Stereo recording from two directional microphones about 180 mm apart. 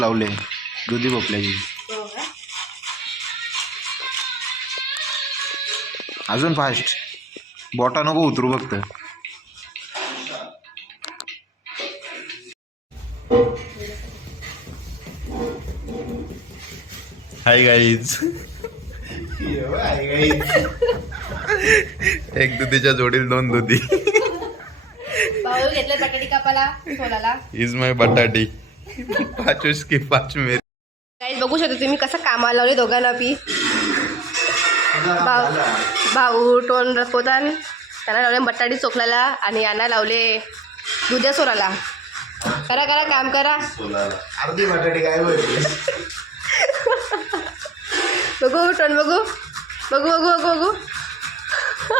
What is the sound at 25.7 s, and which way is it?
A woman's voice, 35° right (ahead or behind).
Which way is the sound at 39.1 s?
15° left (ahead or behind).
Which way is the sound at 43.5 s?
Centre (ahead or behind).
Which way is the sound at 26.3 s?
25° right (ahead or behind).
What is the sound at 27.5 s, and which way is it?
Speech, 10° left (ahead or behind).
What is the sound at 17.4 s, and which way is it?
Speech, 35° left (ahead or behind).